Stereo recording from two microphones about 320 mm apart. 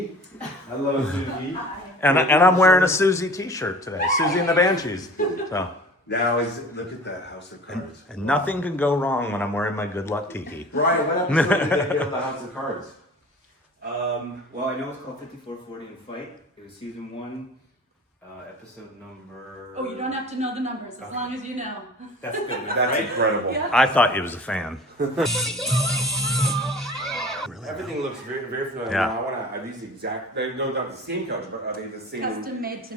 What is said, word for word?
I love Susie. And, and I'm wearing a Susie t-shirt today. Susie and the Banshees. So now is look at that house of cards. And, and nothing can go wrong when I'm wearing my good luck tiki. Brian, what episode did they build the house of cards? Um, well, I know it's called fifty-four forty and Fight. It was season one, uh, episode number... Oh, you don't have to know the numbers, as okay. long as you know. That's good. That's right? Incredible. Yeah. I thought he was a fan. Everything looks very, very familiar. Yeah. I want to have these exact... They go down the same couch, but are they the same? Custom made to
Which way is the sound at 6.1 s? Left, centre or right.
Left.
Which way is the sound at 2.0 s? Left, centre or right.
Centre.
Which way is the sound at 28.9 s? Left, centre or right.
Centre.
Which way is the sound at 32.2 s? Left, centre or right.
Right.